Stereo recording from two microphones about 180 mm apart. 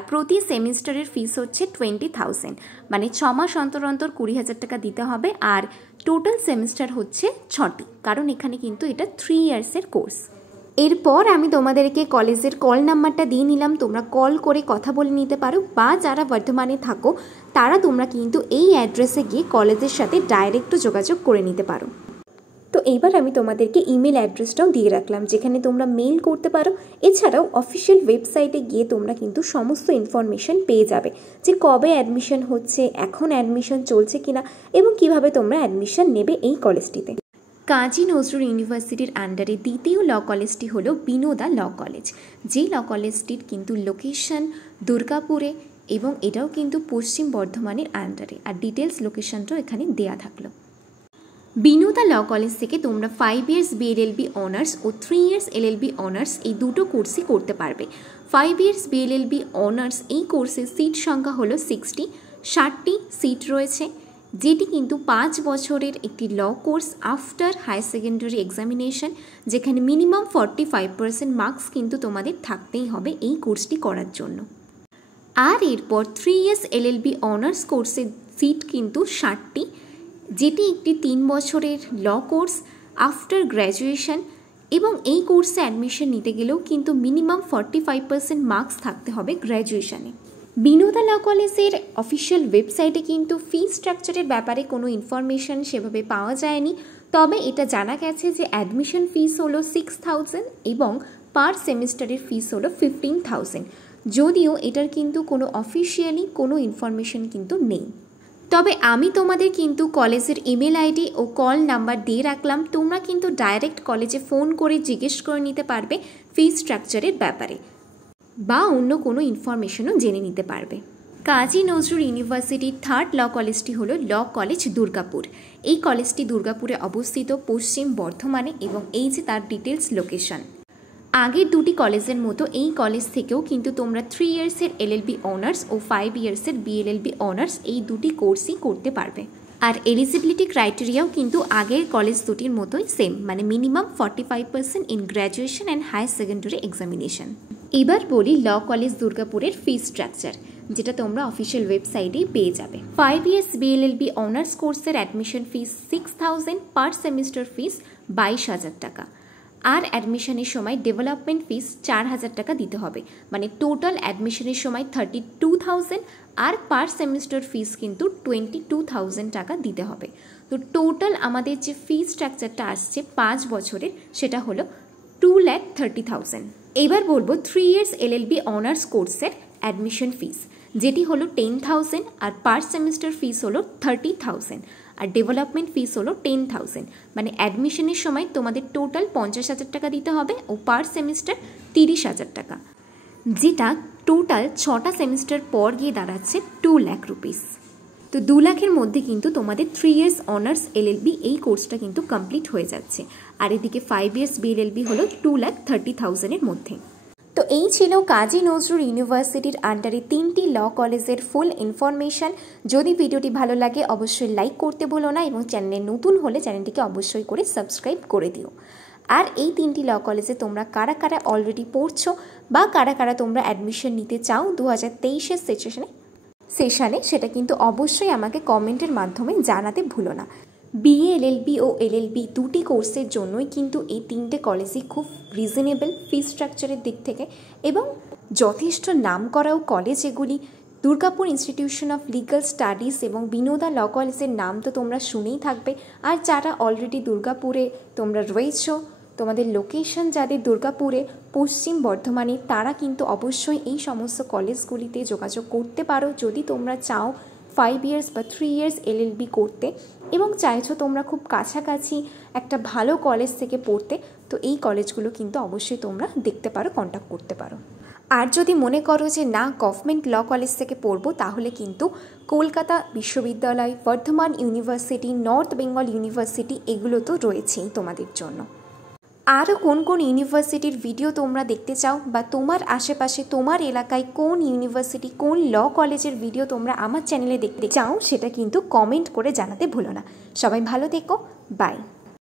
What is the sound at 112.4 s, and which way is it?
A woman's voice, 5° left (ahead or behind).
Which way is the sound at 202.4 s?
10° right (ahead or behind).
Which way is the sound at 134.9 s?
Centre (ahead or behind).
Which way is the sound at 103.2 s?
Centre (ahead or behind).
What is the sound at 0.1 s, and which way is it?
A woman's voice, 10° right (ahead or behind).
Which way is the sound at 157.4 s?
5° right (ahead or behind).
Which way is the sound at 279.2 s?
10° right (ahead or behind).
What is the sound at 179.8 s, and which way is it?
A woman's voice, 5° right (ahead or behind).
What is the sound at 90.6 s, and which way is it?
A woman's voice, 10° right (ahead or behind).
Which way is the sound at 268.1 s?
10° right (ahead or behind).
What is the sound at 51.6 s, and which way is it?
A woman's voice, centre (ahead or behind).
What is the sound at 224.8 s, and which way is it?
A woman's voice, 5° right (ahead or behind).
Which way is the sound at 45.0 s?
Centre (ahead or behind).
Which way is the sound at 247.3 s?
5° left (ahead or behind).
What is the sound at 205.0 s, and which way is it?
A woman's voice, 5° right (ahead or behind).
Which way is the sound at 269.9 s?
5° right (ahead or behind).